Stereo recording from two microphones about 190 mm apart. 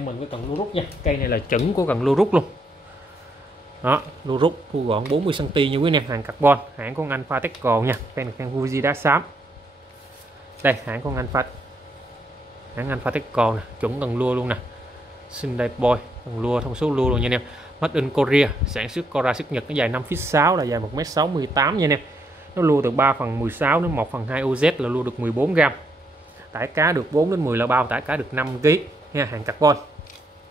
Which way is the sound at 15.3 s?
5° right (ahead or behind).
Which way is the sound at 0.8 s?
30° left (ahead or behind).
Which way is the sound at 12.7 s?
10° right (ahead or behind).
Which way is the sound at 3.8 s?
10° right (ahead or behind).